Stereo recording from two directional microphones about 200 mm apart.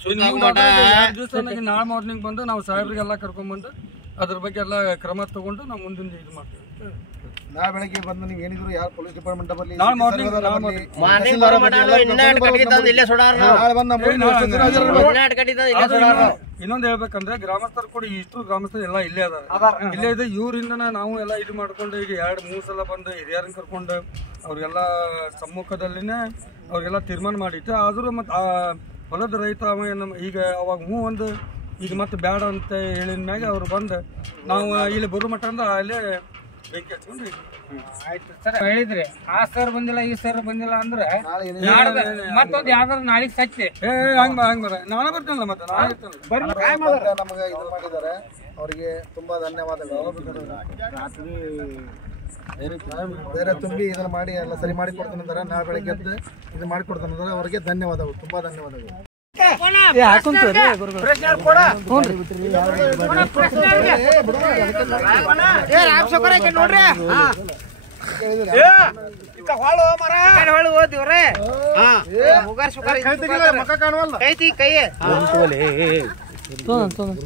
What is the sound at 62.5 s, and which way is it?
Speech, 45° right (ahead or behind).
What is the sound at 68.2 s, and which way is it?
Speech, 30° right (ahead or behind).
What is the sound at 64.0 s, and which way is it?
Speech, 30° right (ahead or behind).